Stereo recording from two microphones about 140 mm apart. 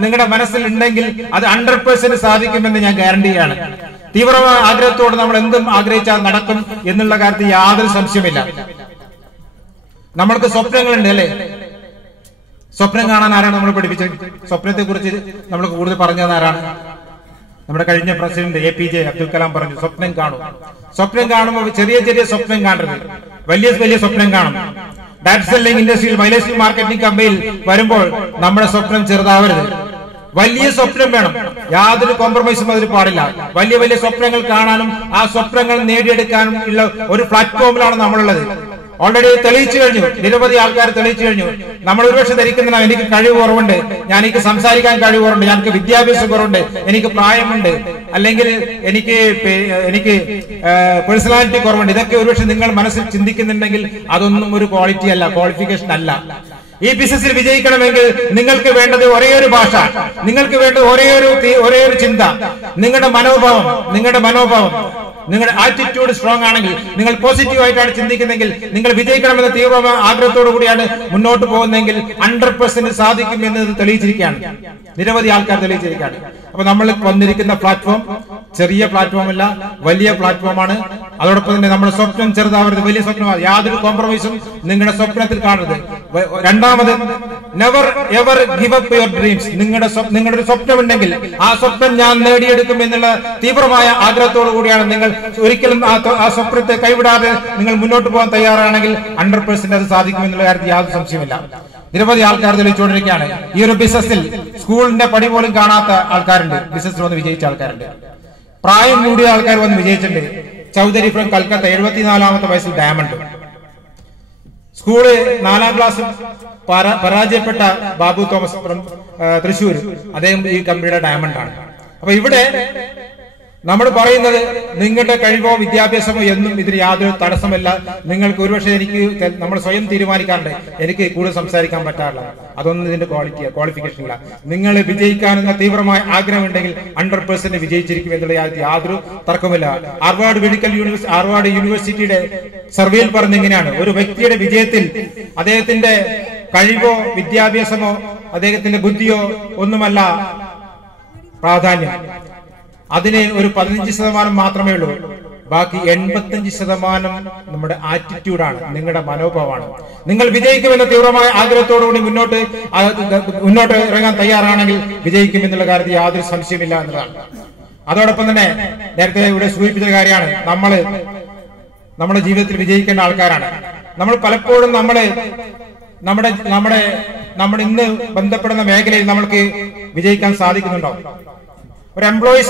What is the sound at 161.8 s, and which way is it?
A man's voice, 50° left (ahead or behind).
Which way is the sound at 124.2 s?
50° left (ahead or behind).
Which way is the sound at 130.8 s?
50° left (ahead or behind).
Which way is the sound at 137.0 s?
50° left (ahead or behind).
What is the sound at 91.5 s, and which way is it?
A man's voice, 45° left (ahead or behind).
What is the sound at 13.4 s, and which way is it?
A man's voice, 50° left (ahead or behind).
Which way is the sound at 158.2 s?
45° left (ahead or behind).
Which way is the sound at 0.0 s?
50° left (ahead or behind).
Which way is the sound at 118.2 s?
50° left (ahead or behind).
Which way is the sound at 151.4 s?
50° left (ahead or behind).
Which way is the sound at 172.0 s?
50° left (ahead or behind).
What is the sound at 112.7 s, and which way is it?
A man's voice, 45° left (ahead or behind).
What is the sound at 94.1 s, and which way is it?
A man's voice, 45° left (ahead or behind).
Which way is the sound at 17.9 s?
50° left (ahead or behind).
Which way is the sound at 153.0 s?
50° left (ahead or behind).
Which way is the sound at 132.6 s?
55° left (ahead or behind).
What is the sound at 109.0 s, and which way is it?
A man's voice, 40° left (ahead or behind).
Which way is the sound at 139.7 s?
55° left (ahead or behind).